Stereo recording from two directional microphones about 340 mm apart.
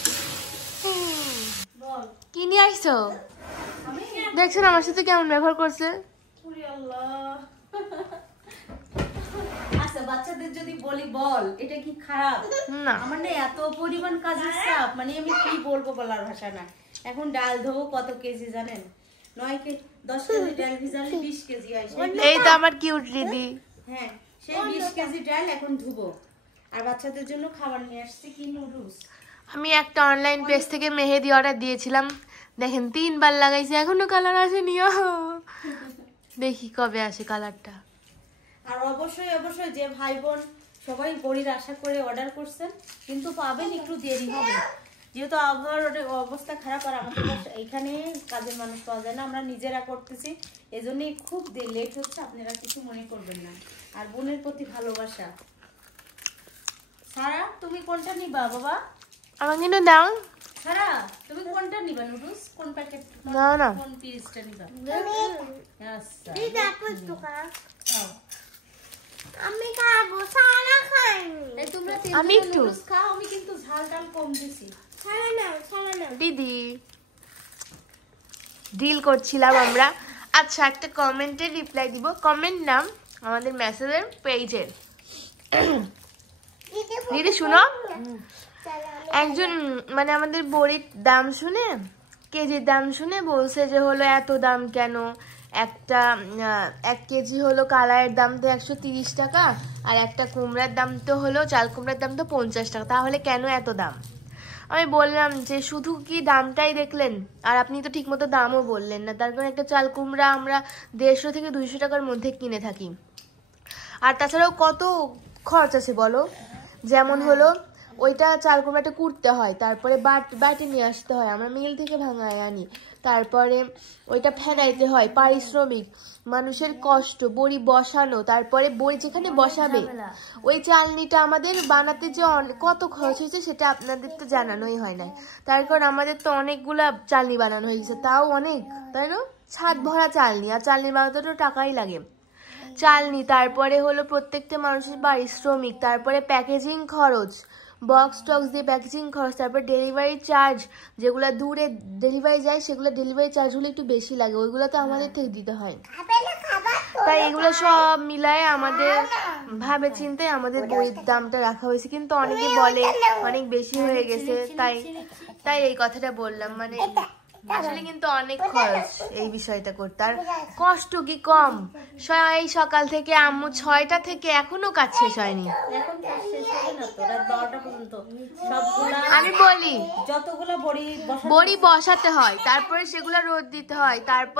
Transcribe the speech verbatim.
কি নিয়ে আসছো? দেখছেন আমার সাথে কেমন ব্যবহার করছে? আচ্ছা বাচ্চাদের যদি বলি বল এটা কি খারাপ না? আমার না এত পরিমাণ কাজের চাপ, মানে আমি কি বলবো বলার ভাষা না। এখন ডাল ধোবো কত কেজি জানেন? নয় কেজি দশ কেজি ডাল ভিজালে বিশ কেজি আসে। এই তো আমার কিউট দিদি। হ্যাঁ সেই বিশ কেজি ডাল এখন ধুবো। আর বাচ্চাদের জন্য খাবার নিয়ে আসছে কি নুডলস। আমি একটা অনলাইন পেজ থেকে মেহেদি অর্ডার দিয়েছিলাম, দেখেন তিনবার লাগাইছি এখনো কালার আসেনি। দেখি কবে আসে কালারটা। আর অবশ্যই অবশ্যই যে ভাই বোন সবাই বড়ির আশা করে অর্ডার করছেন কিন্তু পাবেন একটু দেরি হবে, যেহেতু আবহাওয়ার অবস্থা খারাপ আর আমাদের এখানে কাজের মানুষ পাওয়া যায় না, আমরা নিজেরা করতেছি, এজন্যই খুব লেট হচ্ছে, আপনারা কিছু মনে করবেন না। আর বোনের প্রতি ভালোবাসা। সারা তুমি কোনটা নিবা বাবা? আমাকে কিন্তু দাও। সারা তুমি কোনটা নিবা নুডলস? কোন প্যাকেট? না না কোন পিসটা নিবা? আচ্ছা এই দেখো তো খাও। আমি খাবো, সারা খাইনি। এই তোমরা তিনজন নুডলস খাও, আমি কিন্তু ঝাল ডাল কম দিছি। সারা নাও, সারা নাও দিদি। ডিল করছিলাম আমরা। আচ্ছা একটা কমেন্টে রিপ্লাই দিব, কমেন্ট নাম আমাদের মেসেজের পেজের। দিদি শুনো, একজন মানে আমাদের বড়ির দাম শুনে, কেজির দাম শুনে বলছে যে হলো এত দাম কেন, একটা এক কেজি হলো কালারের দাম তো একশো তিরিশ টাকা আর একটা কুমড়ার দাম তো হলো চাল কুমড়ার দাম তো পঞ্চাশ টাকা, তাহলে কেন এত দাম? আমি বললাম যে শুধু কি দামটাই দেখলেন আর আপনি তো ঠিক মতো দামও বললেন না। তার কারণ একটা চাল কুমড়া আমরা দেড়শো থেকে দুইশো টাকার মধ্যে কিনে থাকি, আর তাছাড়াও কত খরচ আছে বলো। যেমন হলো ওইটা চাল কুমড়াটা কুটতে হয়, তারপরে বাট বাটে নিয়ে আসতে হয়, আমরা মিল থেকে ভাঙায় আনি, তারপরে ওইটা ফেনাইতে হয়, পারিশ্রমিক, মানুষের কষ্ট, বড়ি বসানো, তারপরে বড়ি যেখানে বসাবে ওই চালনিটা আমাদের বানাতে যে কত খরচ হয়েছে সেটা আপনাদের তো জানানোই হয় না। তার কারণ আমাদের তো অনেকগুলা চালনি বানানো হয়েছে, তাও অনেক, তাই না? ছাদ ভরা চালনি, আর চালনি বানাতে তো টাকাই লাগে। চালনি, তারপরে হলো প্রত্যেকটা মানুষের পারিশ্রমিক, তারপরে প্যাকেজিং খরচ, বক্স টক্স দিয়ে প্যাকেজিং খরচ, তারপর ডেলিভারি চার্জ, যেগুলো দূরে ডেলিভারি যায় সেগুলো ডেলিভারি চার্জগুলো একটু বেশি লাগে, ওইগুলো তো আমাদের থেকে দিতে হয়। তাই এগুলো সব মিলায় আমাদের ভাবে চিন্তে আমাদের বইয়ের দামটা রাখা হয়েছে। কিন্তু অনেকে বলে অনেক বেশি হয়ে গেছে, তাই তাই এই কথাটা বললাম। মানে আসলে কিন্তু অনেক খরচ এই বিষয়টা করতে, আর কষ্ট কি কম? এই সকাল থেকে আম্মু ছয়টা থেকে এখনো কাজ শেষ হয়নি। আমি বলি যতগুলো বড়ি বড়ি বসাতে হয়, তারপরে সেগুলো রোদ দিতে হয়, তারপর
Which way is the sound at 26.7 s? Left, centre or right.
Left.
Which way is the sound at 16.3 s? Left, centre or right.
Centre.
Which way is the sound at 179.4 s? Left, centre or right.
Centre.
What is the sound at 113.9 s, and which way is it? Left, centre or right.
A woman's voice, centre.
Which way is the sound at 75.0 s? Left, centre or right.
Centre.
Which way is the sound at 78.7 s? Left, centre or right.
Centre.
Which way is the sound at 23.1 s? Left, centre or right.
Centre.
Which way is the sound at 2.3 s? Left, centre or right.
Centre.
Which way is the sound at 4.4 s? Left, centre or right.
Centre.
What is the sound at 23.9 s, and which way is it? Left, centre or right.
A woman's voice, left.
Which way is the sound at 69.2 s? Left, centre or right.
Centre.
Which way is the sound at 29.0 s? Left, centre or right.
Centre.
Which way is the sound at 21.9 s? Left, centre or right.
Centre.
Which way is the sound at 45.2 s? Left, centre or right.
Centre.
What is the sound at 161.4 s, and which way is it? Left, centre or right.
A woman's voice, centre.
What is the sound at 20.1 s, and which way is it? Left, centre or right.
A woman's voice, left.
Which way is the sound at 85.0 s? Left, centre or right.
Centre.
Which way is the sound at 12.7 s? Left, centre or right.
Centre.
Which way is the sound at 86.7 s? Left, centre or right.
Centre.